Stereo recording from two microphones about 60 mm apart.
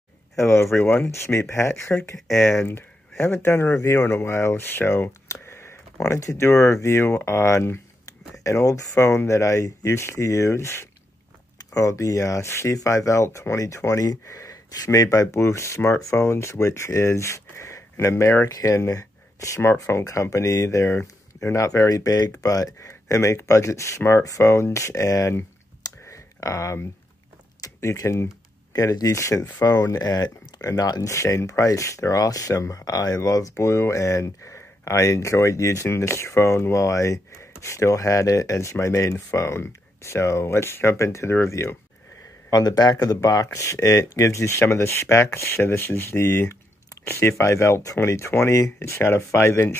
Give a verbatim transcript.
Hello everyone, it's me Patrick, and I haven't done a review in a while, so I wanted to do a review on an old phone that I used to use, called the uh, C five L twenty twenty. It's made by Blue Smartphones, which is an American smartphone company. They're they're not very big, but they make budget smartphones, and um, you can get a decent phone at a not insane price. They're awesome. I love Blue, and I enjoyed using this phone while I still had it as my main phone. So let's jump into the review. On the back of the box, it gives you some of the specs. So this is the C five L twenty twenty. It's got a five inch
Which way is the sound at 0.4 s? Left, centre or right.
Left.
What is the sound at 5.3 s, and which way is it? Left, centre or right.
Computer keyboard, left.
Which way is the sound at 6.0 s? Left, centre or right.
Left.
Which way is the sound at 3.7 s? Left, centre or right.
Left.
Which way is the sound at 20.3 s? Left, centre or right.
Left.